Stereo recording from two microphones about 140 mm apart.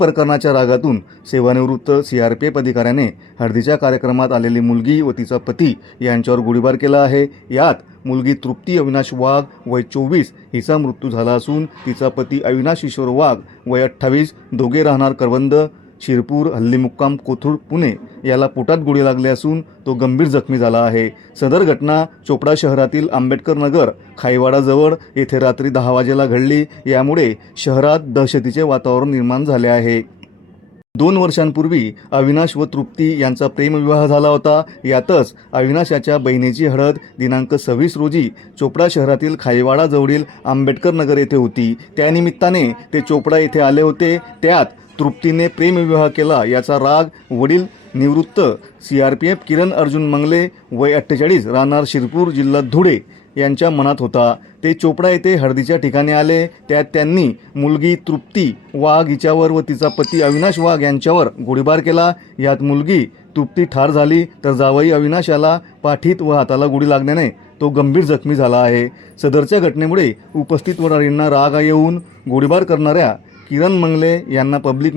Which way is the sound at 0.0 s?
40° left (ahead or behind).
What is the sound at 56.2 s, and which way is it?
Speech, 45° left (ahead or behind).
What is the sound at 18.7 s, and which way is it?
A man's voice, 45° left (ahead or behind).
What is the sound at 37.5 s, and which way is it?
Speech, 40° left (ahead or behind).